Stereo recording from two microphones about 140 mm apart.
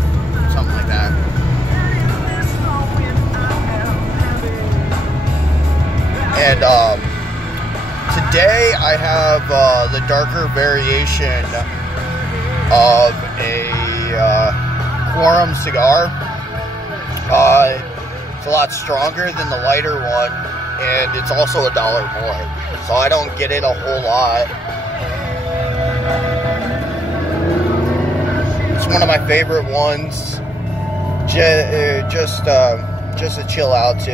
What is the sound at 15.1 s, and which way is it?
Speech, 20° left (ahead or behind).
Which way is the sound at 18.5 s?
20° left (ahead or behind).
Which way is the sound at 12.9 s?
20° left (ahead or behind).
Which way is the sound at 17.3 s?
20° left (ahead or behind).